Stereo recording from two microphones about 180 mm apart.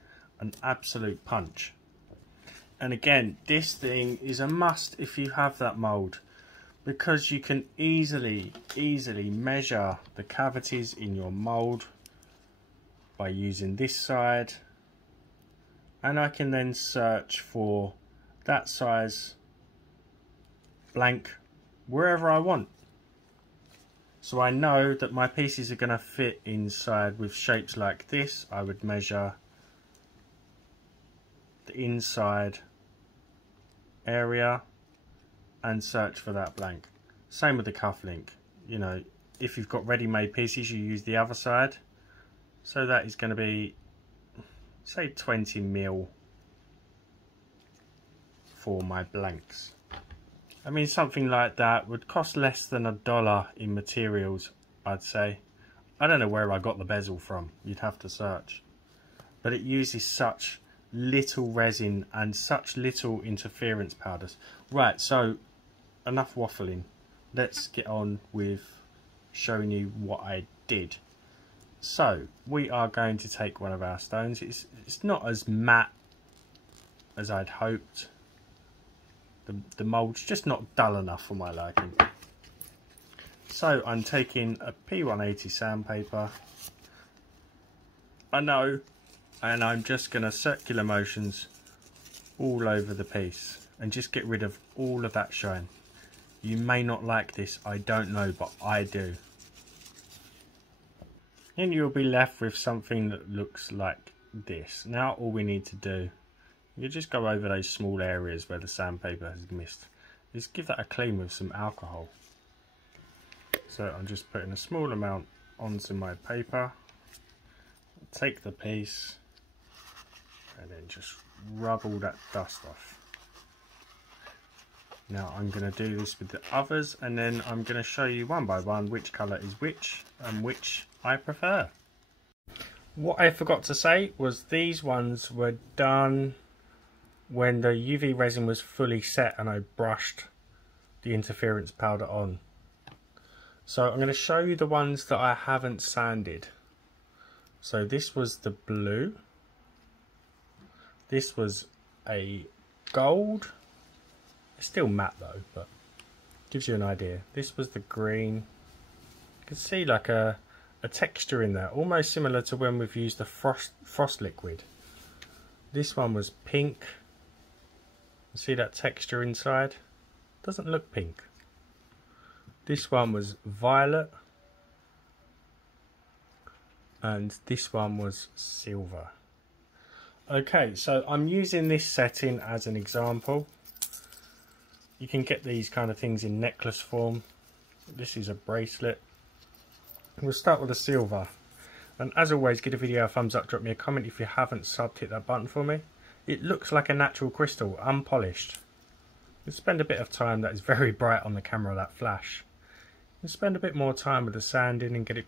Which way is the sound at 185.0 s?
10° right (ahead or behind).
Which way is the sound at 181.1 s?
20° right (ahead or behind).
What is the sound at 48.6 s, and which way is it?
Speech, 20° right (ahead or behind).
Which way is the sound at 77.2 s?
10° right (ahead or behind).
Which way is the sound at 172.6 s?
5° right (ahead or behind).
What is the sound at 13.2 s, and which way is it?
Speech, 15° right (ahead or behind).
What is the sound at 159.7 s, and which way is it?
Speech, 10° right (ahead or behind).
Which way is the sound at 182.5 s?
15° right (ahead or behind).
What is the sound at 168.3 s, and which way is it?
Speech, 5° right (ahead or behind).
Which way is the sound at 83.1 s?
15° right (ahead or behind).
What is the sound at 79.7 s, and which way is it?
Speech, 10° right (ahead or behind).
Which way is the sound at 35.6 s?
20° right (ahead or behind).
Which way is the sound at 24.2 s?
25° right (ahead or behind).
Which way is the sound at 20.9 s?
15° right (ahead or behind).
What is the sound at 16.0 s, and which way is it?
Speech, 20° right (ahead or behind).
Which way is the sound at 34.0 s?
15° right (ahead or behind).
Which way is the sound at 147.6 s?
20° right (ahead or behind).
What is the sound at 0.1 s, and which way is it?
Speech, 15° right (ahead or behind).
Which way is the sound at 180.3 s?
40° right (ahead or behind).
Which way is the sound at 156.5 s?
25° right (ahead or behind).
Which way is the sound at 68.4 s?
25° right (ahead or behind).